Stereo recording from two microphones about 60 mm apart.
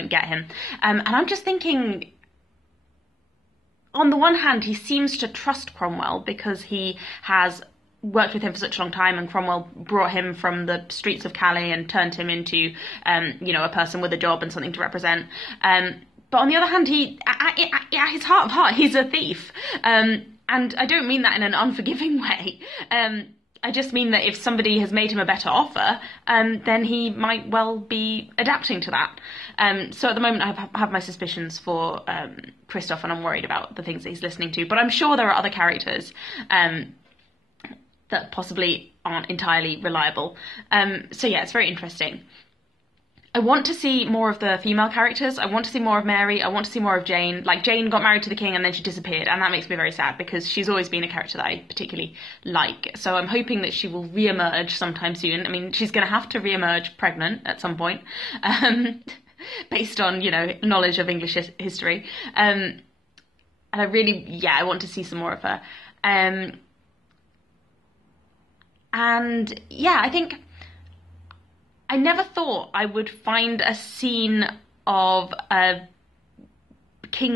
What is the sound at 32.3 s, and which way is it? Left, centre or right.
Speech, right.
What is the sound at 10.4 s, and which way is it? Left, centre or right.
A woman's voice, centre.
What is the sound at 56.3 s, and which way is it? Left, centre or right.
Speech, centre.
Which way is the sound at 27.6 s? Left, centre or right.
Right.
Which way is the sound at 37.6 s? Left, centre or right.
Right.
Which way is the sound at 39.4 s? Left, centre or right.
Right.